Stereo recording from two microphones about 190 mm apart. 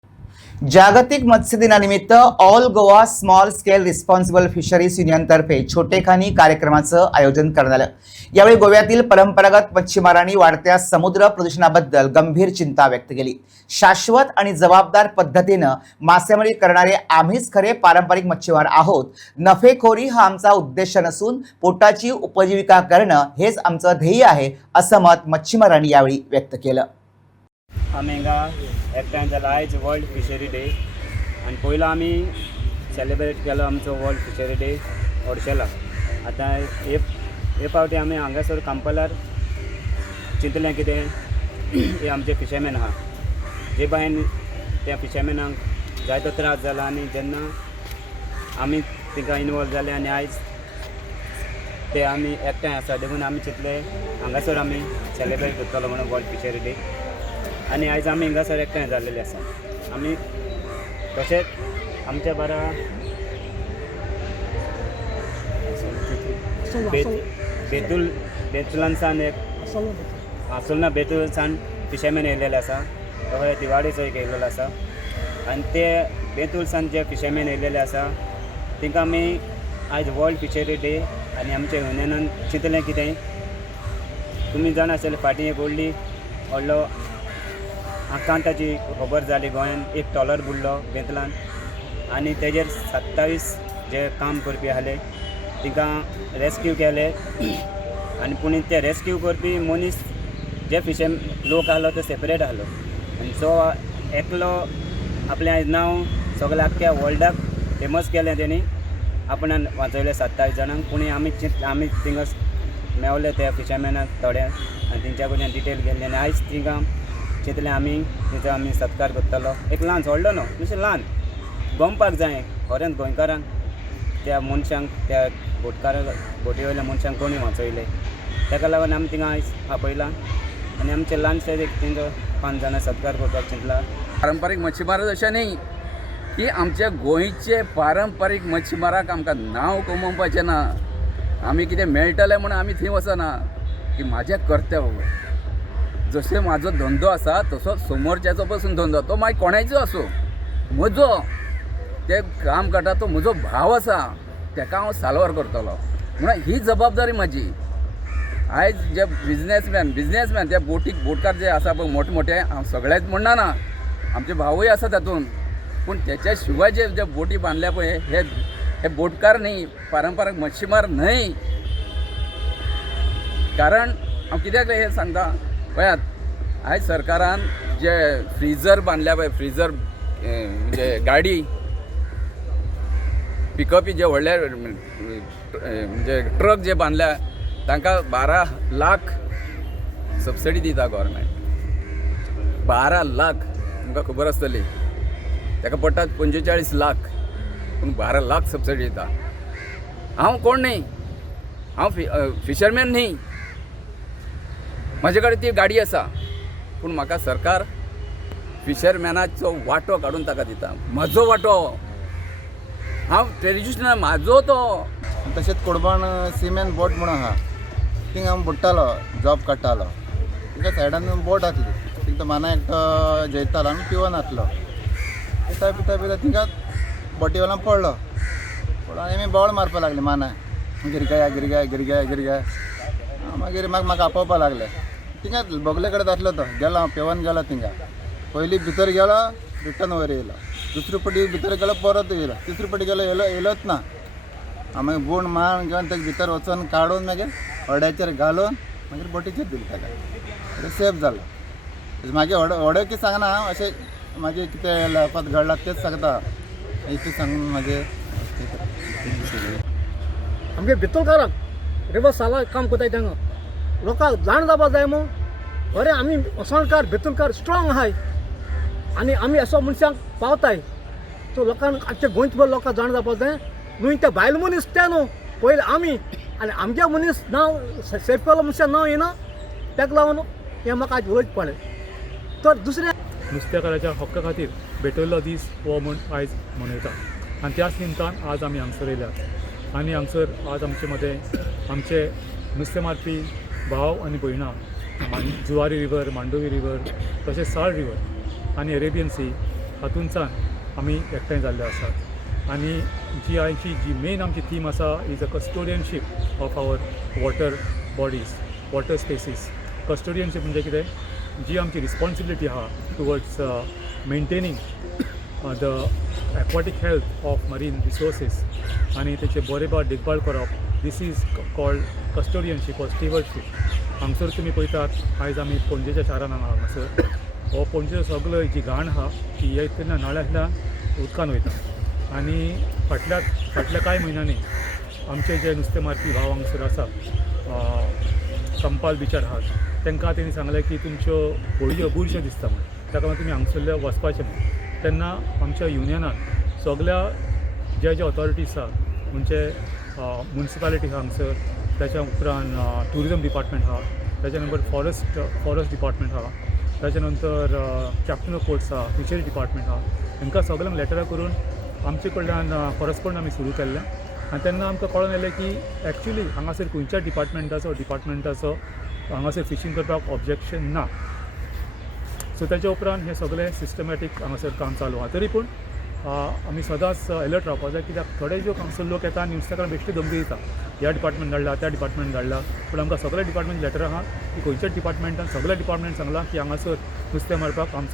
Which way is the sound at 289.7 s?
10° right (ahead or behind).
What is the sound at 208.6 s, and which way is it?
A man's voice, 10° right (ahead or behind).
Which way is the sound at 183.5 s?
10° right (ahead or behind).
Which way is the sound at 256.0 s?
10° right (ahead or behind).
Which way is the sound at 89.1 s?
30° right (ahead or behind).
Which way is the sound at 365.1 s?
15° right (ahead or behind).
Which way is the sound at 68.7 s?
30° right (ahead or behind).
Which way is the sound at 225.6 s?
30° right (ahead or behind).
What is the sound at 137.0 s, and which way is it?
Speech, 25° right (ahead or behind).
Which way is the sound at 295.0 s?
35° right (ahead or behind).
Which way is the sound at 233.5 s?
30° right (ahead or behind).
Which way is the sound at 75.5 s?
30° right (ahead or behind).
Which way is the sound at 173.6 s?
20° right (ahead or behind).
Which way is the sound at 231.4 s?
30° right (ahead or behind).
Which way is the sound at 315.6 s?
15° right (ahead or behind).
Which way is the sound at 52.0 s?
25° right (ahead or behind).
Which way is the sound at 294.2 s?
15° right (ahead or behind).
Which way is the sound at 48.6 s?
30° right (ahead or behind).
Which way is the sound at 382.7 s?
10° right (ahead or behind).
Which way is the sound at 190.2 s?
10° right (ahead or behind).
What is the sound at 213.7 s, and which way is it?
Speech, 30° right (ahead or behind).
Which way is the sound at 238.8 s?
30° right (ahead or behind).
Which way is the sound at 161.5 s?
10° right (ahead or behind).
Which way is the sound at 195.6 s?
15° right (ahead or behind).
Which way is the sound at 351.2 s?
10° right (ahead or behind).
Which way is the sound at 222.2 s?
30° right (ahead or behind).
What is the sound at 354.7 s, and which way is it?
Speech, 10° right (ahead or behind).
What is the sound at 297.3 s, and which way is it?
Speech, 15° right (ahead or behind).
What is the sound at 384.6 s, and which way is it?
Speech, 15° right (ahead or behind).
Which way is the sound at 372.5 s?
10° right (ahead or behind).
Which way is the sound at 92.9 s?
30° right (ahead or behind).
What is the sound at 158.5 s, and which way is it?
Speech, 25° right (ahead or behind).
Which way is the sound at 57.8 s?
30° right (ahead or behind).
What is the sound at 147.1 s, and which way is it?
Speech, 25° right (ahead or behind).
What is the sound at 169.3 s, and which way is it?
A man's voice, 25° right (ahead or behind).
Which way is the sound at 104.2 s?
30° right (ahead or behind).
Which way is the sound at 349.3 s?
10° right (ahead or behind).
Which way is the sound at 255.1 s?
30° right (ahead or behind).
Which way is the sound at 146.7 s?
10° right (ahead or behind).